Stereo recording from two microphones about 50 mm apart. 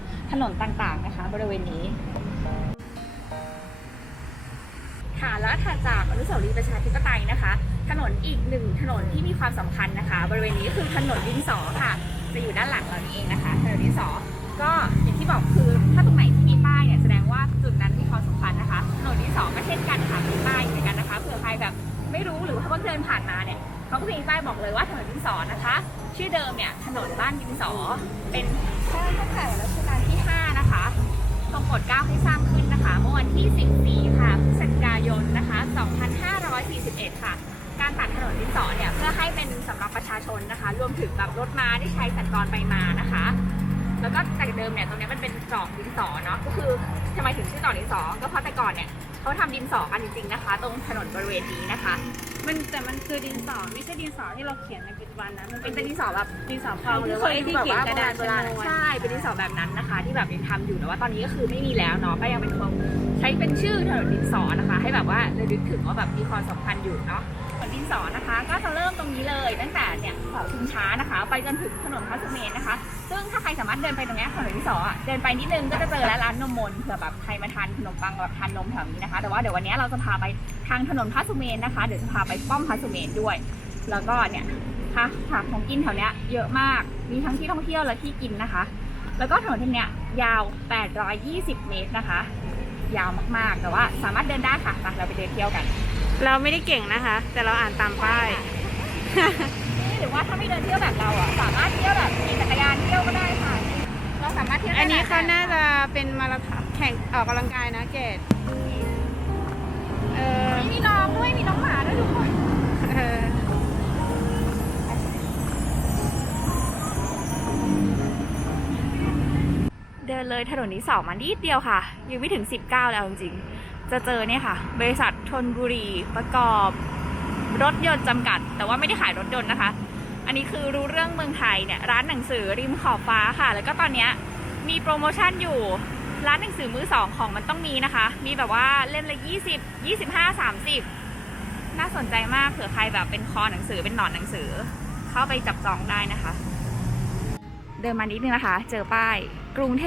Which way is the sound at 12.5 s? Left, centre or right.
Left.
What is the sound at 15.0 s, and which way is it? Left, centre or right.
Vehicle, left.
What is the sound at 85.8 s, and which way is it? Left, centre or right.
Speech, centre.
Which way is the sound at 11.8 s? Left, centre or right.
Left.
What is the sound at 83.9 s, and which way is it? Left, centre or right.
Speech, right.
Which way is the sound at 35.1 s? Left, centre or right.
Centre.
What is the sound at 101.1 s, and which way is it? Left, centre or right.
Speech, centre.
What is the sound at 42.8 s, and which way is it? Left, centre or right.
Duck, centre.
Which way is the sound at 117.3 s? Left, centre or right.
Centre.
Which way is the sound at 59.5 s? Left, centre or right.
Left.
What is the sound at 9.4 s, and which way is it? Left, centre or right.
Speech, left.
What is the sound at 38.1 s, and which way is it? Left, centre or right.
Speech, centre.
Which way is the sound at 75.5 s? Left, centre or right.
Centre.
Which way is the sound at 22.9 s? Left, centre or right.
Left.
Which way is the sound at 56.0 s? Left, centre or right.
Left.